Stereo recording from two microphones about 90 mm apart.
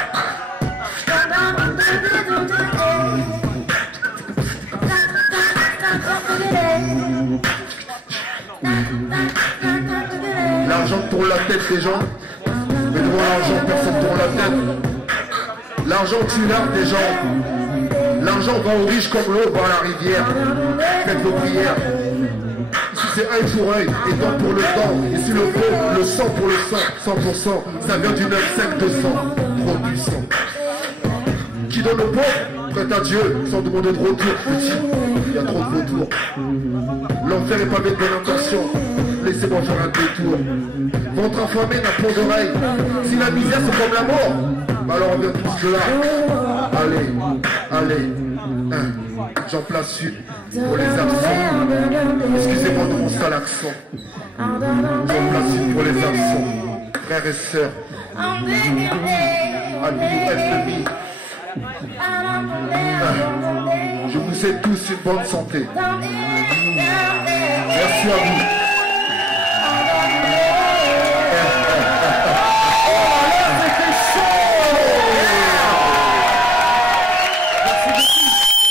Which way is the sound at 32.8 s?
15° right (ahead or behind).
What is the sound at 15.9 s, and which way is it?
Music, 15° right (ahead or behind).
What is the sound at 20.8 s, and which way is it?
Speech, 20° right (ahead or behind).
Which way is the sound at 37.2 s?
15° right (ahead or behind).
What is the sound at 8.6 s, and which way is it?
A capella, 20° right (ahead or behind).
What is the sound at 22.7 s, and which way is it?
Speech, 15° right (ahead or behind).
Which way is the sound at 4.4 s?
15° right (ahead or behind).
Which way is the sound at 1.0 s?
20° right (ahead or behind).